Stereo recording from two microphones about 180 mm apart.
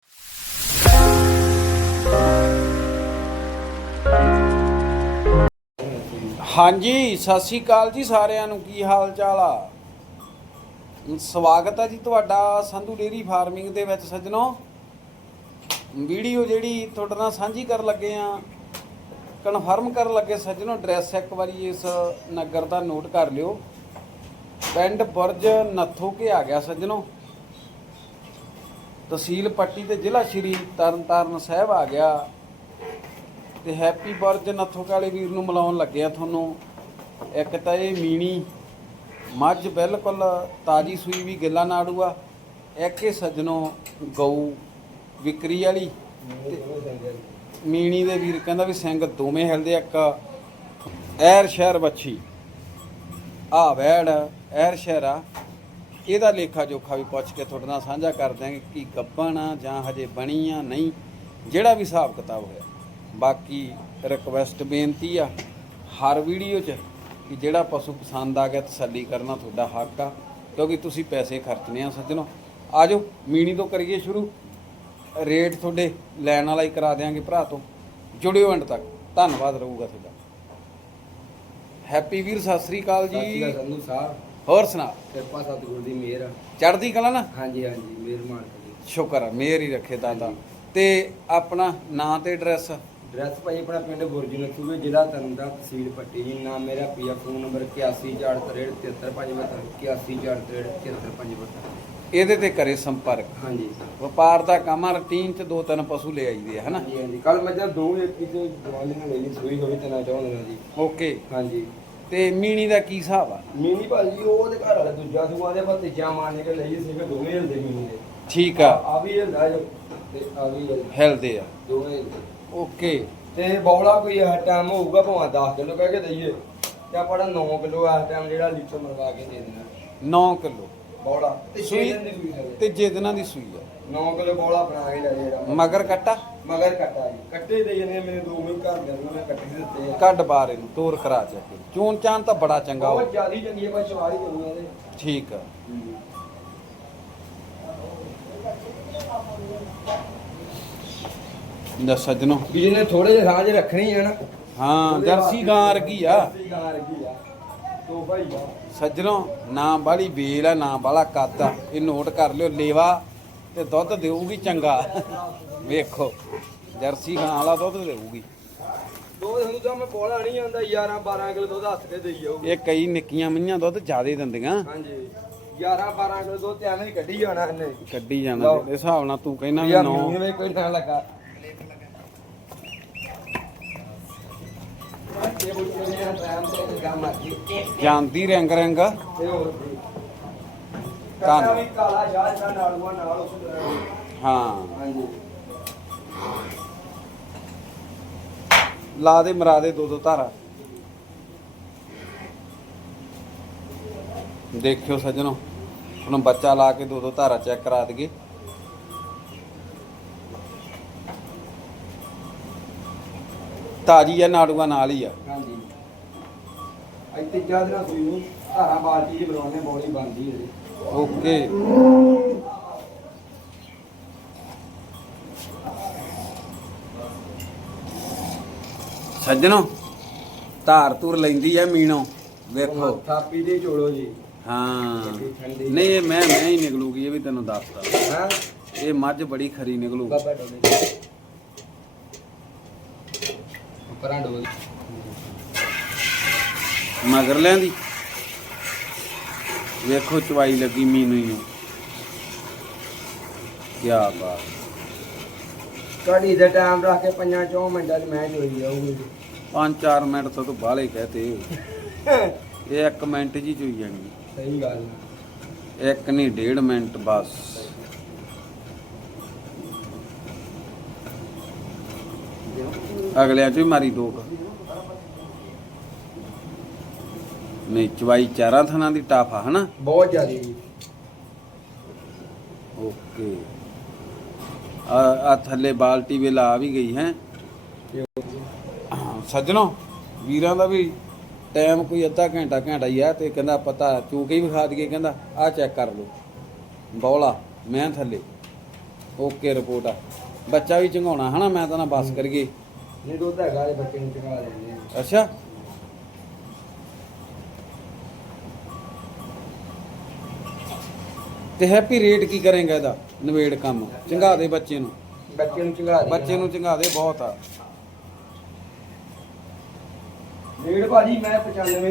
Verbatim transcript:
ਹਾਂਜੀ ਸਤਿ ਸ਼੍ਰੀ ਅਕਾਲ ਜੀ ਸਾਰਿਆਂ ਨੂੰ, ਕੀ ਹਾਲ ਚਾਲ ਆ। ਸਵਾਗਤ ਹੈ ਜੀ ਤੁਹਾਡਾ ਸੰਧੂ ਡੇਅਰੀ ਫਾਰਮਿੰਗ ਦੇ ਵਿੱਚ। ਸੱਜਣੋ, ਵੀਡੀਓ ਜਿਹੜੀ ਤੁਹਾਡੇ ਨਾਲ ਸਾਂਝੀ ਕਰਨ ਲੱਗੇ ਆ, ਕਨਫਰਮ ਕਰਨ ਲੱਗੇ ਸੱਜਣੋ, ਐਡਰੈਸ ਇੱਕ ਵਾਰੀ ਇਸ ਨਗਰ ਦਾ ਨੋਟ ਕਰ ਲਿਓ। ਪਿੰਡ ਬੁਰਜ ਨੱਥੋ ਕੇ ਆ ਗਿਆ ਸੱਜਣੋ, ਤਹਿਸੀਲ ਪੱਟੀ ਤੇ ਜ਼ਿਲ੍ਹਾ ਸ਼੍ਰੀ ਤਰਨਤਾਰਨ ਸਾਹਿਬ ਆ ਗਿਆ। ਤੇ ਹੈਪੀ ਬੁਰਜ ਨੱਥੋ ਵਾਲੇ ਵੀਰ ਨੂੰ ਮਿਲਾਉਣ ਲੱਗੇ ਆ ਤੁਹਾਨੂੰ। ਇੱਕ ਤਾਂ ਇਹ ਮੀਣੀ ਮੱਝ ਬਿਲਕੁਲ ਤਾਜ਼ੀ ਸੂਈ ਵੀ ਗਿੱਲਾ ਨਾੜੂ ਆ। ਇੱਕ ਇਹ ਸੱਜਣੋ ਗਊ ਵਿਕਰੀ ਵਾਲੀ, ਮੀਣੀ ਦੇ ਵੀਰ ਕਹਿੰਦਾ ਵੀ ਸਿੰਘ ਦੋਵੇਂ ਹਿਲਦੇ। ਇੱਕ ਐਰ ਸ਼ਹਿਰ ਵੱਛੀ ਆ ਵੈੜ ਐਰ ਸ਼ਹਿਰ ਆ, ਇਹਦਾ ਲੇਖਾ ਜੋਖਾ ਵੀ ਪੁੱਛ ਕੇ ਤੁਹਾਡੇ ਨਾਲ ਸਾਂਝਾ ਕਰ ਦਿਆਂਗੇ ਕਿ ਗੱਭਣ ਆ ਜਾਂ ਹਜੇ ਬਣੀ ਆ ਨਹੀਂ, ਜਿਹੜਾ ਵੀ ਹਿਸਾਬ ਕਿਤਾਬ ਹੋਇਆ। ਬਾਕੀ ਰਿਕਵੈਸਟ ਬੇਨਤੀ ਆ ਹਰ ਵੀਡੀਓ 'ਚ ਕਿ ਜਿਹੜਾ ਪਸ਼ੂ ਪਸੰਦ ਆ ਗਿਆ ਤਸੱਲੀ ਕਰਨਾ ਤੁਹਾਡਾ ਹੱਕ ਆ, ਕਿਉਂਕਿ ਤੁਸੀਂ ਪੈਸੇ ਖਰਚਣੇ ਆ ਸੱਜਣੋ। ਆ ਜਾਓ ਮੀਣੀ ਤੋਂ ਕਰੀਏ ਸ਼ੁਰੂ। ਰੇਟ ਤੁਹਾਡੇ ਲੈਣ ਵਾਲਾ ਹੀ ਕਰਾ ਦਿਆਂਗੇ ਭਰਾ ਤੋਂ, ਜੁੜਿਓ ਐਂਡ ਤੱਕ, ਧੰਨਵਾਦ ਰਹੂਗਾ ਤੁਹਾਡਾ। ਹੈਪੀ ਵੀਰ ਸਤਿ ਸ੍ਰੀ ਅਕਾਲ ਜੀ। ਸੰਧੂ ਸਾਹਿਬ ਹੋਰ ਸੁਣਾ? ਕਿਰਪਾ ਸਤਿਗੁਰ ਦੀ ਮਿਹਰ, ਚੜ੍ਹਦੀ ਕਲਾ ਨਾ। ਹਾਂਜੀ ਹਾਂਜੀ ਮਿਹਰਬਾਨ ਸ਼ੁਕਰ ਆ, ਮਿਹਰ ਹੀ ਰੱਖੇ ਦਾਦਾ। ਤੇ ਆਪਣਾ ਨਾਂ ਤੇ ਐਡਰੈਸ? ਐਡਰੈਸ ਭਾਈ ਆਪਣਾ ਪਿੰਡ ਬੁਰਜ ਨੱਥੂ, ਜ਼ਿਲ੍ਹਾ ਤਰਨਤਾਰਨ, ਤਹਿਸੀਲ ਪੱਟੀ ਜੀ। ਨਾਮ ਮੇਰਾ ਪੀਆ। ਫੋਨ ਨੰਬਰ ਇਕਿਆਸੀ ਚਾਰ ਤਰੇਹਠ ਤਿਹੱਤਰ ਪੰਜ ਬਹੱਤਰ ਇਕਿਆਸੀ ਚਾਰ ਤਰੇਹਠ ਤਿਹੱਤਰ ਪੰਜ ਬਹੱਤਰ। ਇਹਦੇ ਤੇ ਕਰੇ ਸੰਪਰਕ। ਹਾਂਜੀ ਵਪਾਰ ਦਾ ਕੰਮ ਆ, ਰੂਟੀਨ 'ਚ ਦੋ ਤਿੰਨ ਪਸ਼ੂ ਲੈ ਆਈਦੇ ਆ, ਹੈ ਨਾ? ਹਾਂਜੀ ਹਾਂਜੀ ਕੱਲ ਮੈਂ ਜਦ ਦੋ ਇੱਕ ਤੇ ਦਵਾਈਆਂ ਲੈ ਲਈ, ਸੂਈ ਹੋਈ ਤਿੰਨਾਂ ਚਾਹੁੰਦੇ ਜੀ। ਓਕੇ ਹਾਂਜੀ। ਤੇ ਮੀਣੀ ਦਾ ਕੀ ਹਿਸਾਬ ਆ? ਮੀਣੀ ਭਾਜੀ ਉਹਦੇ ਘਰ ਵਾਲਾ ਦੂਜਾ ਸੂਆ ਦੇ ਪਰ ਤੀਜਾ ਮਾਰਨੇ ਕੇ ਲਈ ਸੀਗੇ, ਦੋਵੇਂ ਹਿਲਦੇ ਮੀਣੀ ਦੇ। ਠੀਕ ਆ, ਆ ਵੀ ਹਿਲਦਾ ਤੇ ਆ ਵੀ ਹਿਲਦੇ ਆ ਦੋਵੇਂ। ਓਕੇ। ਤੇ ਬੌਲਾ ਕੋਈ ਇਸ ਟਾਈਮ ਹੋਊਗਾ ਭਾਵੇਂ ਦਸ ਕਿਲੋ ਕਹਿ ਕੇ ਦਈਏ, ਤੇ ਆਪਾਂ ਨੌ ਕਿਲੋ ਇਸ ਟਾਈਮ ਜਿਹੜਾ ਲੀਟਰ ਮਰਵਾ ਕੇ ਦੇ ਦੇਣਾ। ਨੌ ਕਿਲੋ ਬੌਲਾ ਤੇ ਛੇ ਦਿਨ ਦੀ ਸੂਈ ਹੈ, ਤੀਜੇ ਦਿਨਾਂ ਦੀ ਸੂਈ ਆ। ਨੌ ਕਿਲੋ ਬੌਲਾ ਬਣਾ ਕੇ ਲੈ ਜਿਹੜਾ। ਮਗਰ ਕੱਟਾ? ਮਗਰ ਕੱਟਾ ਜੀ, ਕੱਟੇ ਦੇ ਜਨੇ ਮੇਰੇ ਦੋ ਮਿੰਟ ਘਰ ਦੇ ਮੈਂ ਕੱਟੇ ਦਿੱਤੇ। ਕੱਢ ਬਾਹਰ ਇਹਨੂੰ ਤੋਰ ਕਰਾ ਚੱਕੇ। ਚੂਨ ਚਾਨ ਤਾਂ ਬੜਾ ਚੰਗਾ ਉਹ ਜਿਆਦਾ ਚੰਗੀ ਹੈ, ਪਰ ਸਵਾਰੀ ਚੰਗੀ ਹੈ। ਠੀਕ ਆ। ਦੱਸ ਸੱਜਣੋ, ਵੀ ਜਿਹਨੇ ਥੋੜੇ ਜਿਹੇ ਰਾਜ ਰੱਖਣੀ ਹੈ ਨਾ। ਹਾਂ ਜਰਸੀ ਗਾਂ ਵਰਗੀ ਆ। ਜਰਸੀ ਗਾਂ ਵਰਗੀ ਆ ਤੋ ਭਾਈ ਸੱਜਣੋ, ਨਾ ਬਾਲੀ ਵੇਲ ਆ ਨਾ ਬਾਲਾ ਕੱਦ ਆ। ਇਹ ਨੋਟ ਕਰ ਲਿਓ। ਲੇਵਾ ਤੇ ਦੁੱਧ ਦੇਊਗੀ ਚੰਗਾ। ਵੇਖੋ ਜਰਸੀ ਖਾਣ ਵਾਲਾ ਦੁੱਧ ਦੇਊਗੀ। ਦੁੱਧ ਹੁੰਦਾ ਮੈਂ ਬੋਲਾ ਨਹੀਂ ਆਉਂਦਾ ਗਿਆਰਾਂ ਬਾਰਾਂ ਕਿਲੋ ਦੁੱਧ ਹੱਥ ਤੇ ਦੇਈ ਜਾਊਗੀ। ਇਹ ਕਈ ਨਿੱਕੀਆਂ ਮਈਆਂ ਦੁੱਧ ਜ਼ਿਆਦਾ ਦਿੰਦੀਆਂ। ਹਾਂਜੀ ਗਿਆਰਾਂ ਬਾਰਾਂ ਕਿਲੋ ਦੁੱਧ ਐਵੇਂ ਹੀ ਕੱਢੀ ਜਾਣਾ ਇਹਨੇ। ਕੱਢੀ ਜਾਣਾ ਇਸ ਹਿਸਾਬ ਨਾਲ ਤੂੰ ਕਹਿੰਦਾ ਵੀ ਨੌ ਮੈਨੂੰ ਕੋਈ ਨਾ ਲੱਗਾ। ਜਾਂਦੀ ਰੰਗ ਰੰਗ ਹਾਂ ਲਾ ਦੇ ਮਰਾ ਦੇ ਦੋ ਦੋ ਧਾਰਾ। ਦੇਖਿਓ ਸੱਜਣੋ ਹੁਣ ਬੱਚਾ ਲਾ ਕੇ ਦੋ ਦੋ ਧਾਰਾ ਚੈੱਕ ਕਰਾ ਦਈਏ। ਤਾਜੀ ਆ ਨਾੜੂਆ ਨਾਲ ਹੀ ਆ। ਹਾਂਜੀ ਅੱਜ ਤੀਜਾ ਦਿਨ ਸੂਈ ਨੂੰ ਧਾਰਾ ਬਾਲਟੀ ਜੀ ਬਣਾਉਣੇ ਬੋਲੀ ਬਣਦੀ ਹੈ। ਓਕੇ ਸੱਜਣੋ ਧਾਰ ਧੁਰ ਲੈਂਦੀ ਆ ਮੀਣੋ। ਵੇਖੋ ਥਾਪੀ ਦੀ ਝੋਲੋ ਜੀ। ਹਾਂ ਨਹੀਂ ਇਹ ਮੈਂ ਮੈਂ ਹੀ ਨਿਕਲੂਗੀ ਇਹ ਵੀ ਤੈਨੂੰ ਦੱਸਦਾ। ਹਾਂ ਇਹ ਮੱਝ ਬੜੀ ਖਰੀ ਨਿਕਲੂ। ਮਗਰ ਲੈਂਦੀ ਵੇਖੋ ਚਵਾਈ ਲੱਗੀ ਮੀਨੂ ਨੂੰ। ਕਿਆ ਬਾਤ ਕੜੀ ਦਾ ਟਾਈਮ ਰੱਖ ਕੇ ਪੰਜਾਂ ਚੌਂ ਮਿੰਟਾਂ ਚ ਮੈਚ ਹੋਈ ਜਾਊਗੀ। ਪੰਜ ਚਾਰ ਮਿੰਟ ਤੋਂ ਤਾਂ ਬਾਹਲੇ ਕਹਤੇ ਇਹ ਇੱਕ ਮਿੰਟ ਜੀ ਚ ਹੋਈ ਜਾਣੀ। ਸਹੀ ਗੱਲ ਇੱਕ ਨਹੀਂ ਡੇਢ ਮਿੰਟ ਬਸ। ਅਗਲਿਆਂ ਚ ਵੀ ਮਾਰੀ ਦੋ ਕ ਨਹੀਂ ਚਵਾਈ ਚਾਰਾਂ ਥਾਂ ਦੀ ਟਾਫਾ ਹਨਾ ਬਹੁਤ ਜ਼ਿਆਦੀ। ਓਕੇ ਆ ਆ ਥੱਲੇ ਬਾਲਟੀ ਵੇਲਾ ਆ ਵੀ ਗਈ ਹੈ। ਸੱਜਣੋ ਵੀਰਾਂ ਦਾ ਵੀ ਟਾਈਮ ਕੋਈ ਅੱਧਾ ਘੰਟਾ ਘੰਟਾ ਹੀ ਆ ਤੇ ਕਹਿੰਦਾ ਪਤਾ ਚੂਕੇ ਵੀ ਵਿਖਾ ਦਈਏ। ਕਹਿੰਦਾ ਆ ਚੈੱਕ ਕਰ ਲਓ ਬੌਲਾ ਮੈਂ ਥੱਲੇ ਓਕੇ ਰਿਪੋਰਟ ਆ। ਬੱਚਾ ਵੀ ਚੰਗਾਉਣਾ ਹਨਾ ਮੈਂ ਤਾਂ ਨਾ ਬਸ ਕਰੀਏ। ਨਹੀਂ ਦੁੱਧ ਹੈਗਾ ਇਹ ਬੱਚੇ ਨੂੰ ਚੰਗਾ ਲੈਂਦੇ ਆ। ਅੱਛਾ ਤੇ ਹੈਪੀ ਰੇਟ ਕੀ ਕਰੇਗਾ ਇਹਦਾ ਨਵੇੜ ਕੰਮ? ਚੰਗਾ ਦੇ ਬੱਚੇ ਨੂੰ ਬੱਚੇ ਨੂੰ ਚੰਗਾ ਦੇ ਬੱਚੇ ਨੂੰ ਚੰਗਾ ਦੇ ਬਹੁਤ ਆ ਰੇਟ ਭਾਜੀ। ਮੈਂ ਪਚਾਨਵੇਂ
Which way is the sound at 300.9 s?
Centre (ahead or behind).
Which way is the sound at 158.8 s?
Centre (ahead or behind).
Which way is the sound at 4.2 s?
Centre (ahead or behind).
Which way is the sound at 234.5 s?
10° right (ahead or behind).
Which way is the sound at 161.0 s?
Centre (ahead or behind).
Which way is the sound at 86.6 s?
Centre (ahead or behind).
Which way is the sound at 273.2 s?
5° right (ahead or behind).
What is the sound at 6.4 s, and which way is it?
Speech, 5° right (ahead or behind).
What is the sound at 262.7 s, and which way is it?
A man's voice, 5° right (ahead or behind).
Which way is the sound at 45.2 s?
5° right (ahead or behind).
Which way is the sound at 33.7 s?
5° right (ahead or behind).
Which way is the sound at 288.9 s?
Centre (ahead or behind).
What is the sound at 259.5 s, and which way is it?
A man's voice, 5° right (ahead or behind).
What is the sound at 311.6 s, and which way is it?
A man's voice, centre (ahead or behind).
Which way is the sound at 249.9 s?
Centre (ahead or behind).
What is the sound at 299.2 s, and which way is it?
A man's voice, centre (ahead or behind).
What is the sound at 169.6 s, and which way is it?
A man's voice, 10° right (ahead or behind).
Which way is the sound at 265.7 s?
5° right (ahead or behind).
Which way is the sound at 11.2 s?
Centre (ahead or behind).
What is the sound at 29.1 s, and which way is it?
Speech, 5° right (ahead or behind).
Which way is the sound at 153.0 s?
30° left (ahead or behind).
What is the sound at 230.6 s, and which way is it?
A man's voice, 15° right (ahead or behind).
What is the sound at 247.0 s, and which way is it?
Speech, centre (ahead or behind).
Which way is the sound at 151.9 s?
Centre (ahead or behind).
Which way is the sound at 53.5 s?
Centre (ahead or behind).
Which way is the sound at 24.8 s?
5° right (ahead or behind).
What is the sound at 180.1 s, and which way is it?
Speech, 20° left (ahead or behind).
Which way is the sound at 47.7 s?
Centre (ahead or behind).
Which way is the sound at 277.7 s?
5° right (ahead or behind).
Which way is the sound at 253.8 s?
Centre (ahead or behind).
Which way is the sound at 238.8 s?
10° right (ahead or behind).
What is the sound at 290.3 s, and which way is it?
Speech, centre (ahead or behind).